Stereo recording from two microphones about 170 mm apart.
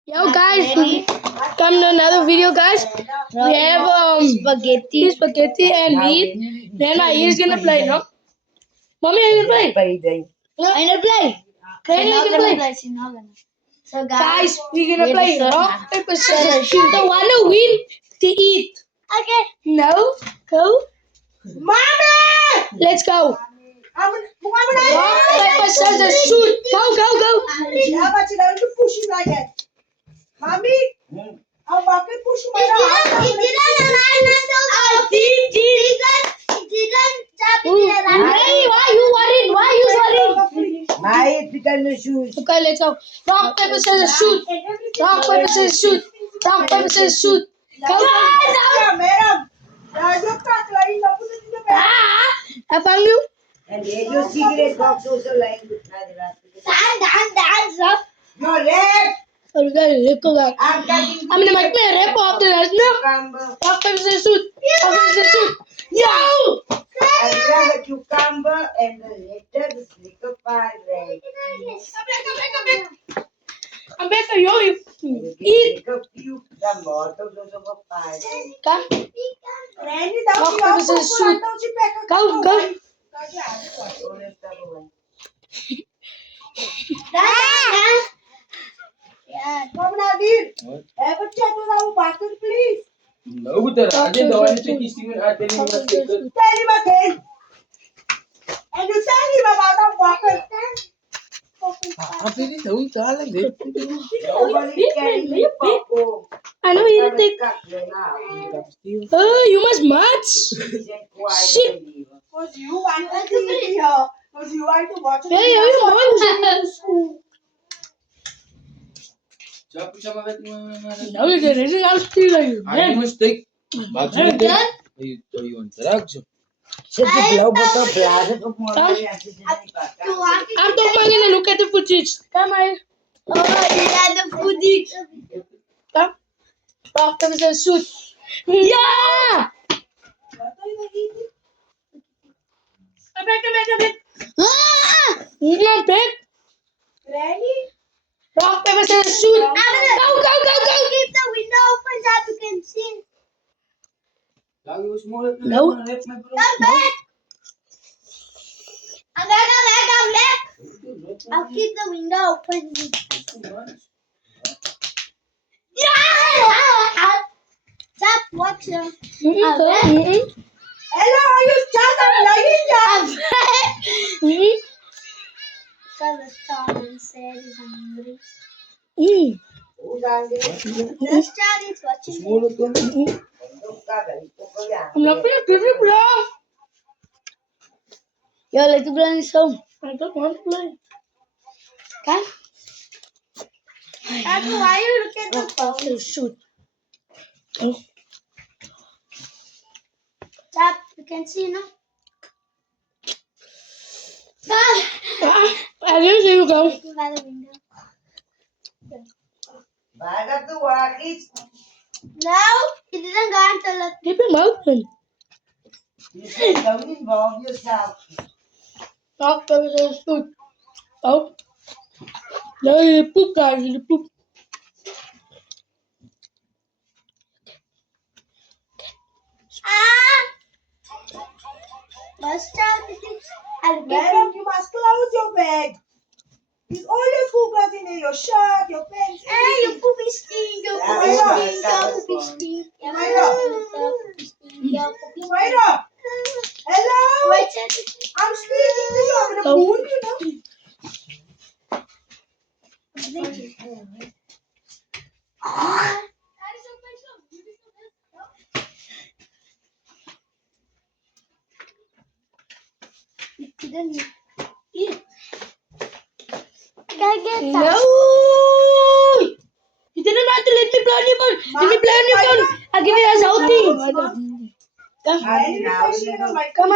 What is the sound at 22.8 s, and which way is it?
Speech, 25° left (ahead or behind).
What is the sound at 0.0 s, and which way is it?
Speech, 25° left (ahead or behind).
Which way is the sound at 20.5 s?
25° left (ahead or behind).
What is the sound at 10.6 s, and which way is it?
A child's voice, 30° left (ahead or behind).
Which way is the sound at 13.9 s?
15° left (ahead or behind).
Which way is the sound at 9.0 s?
35° left (ahead or behind).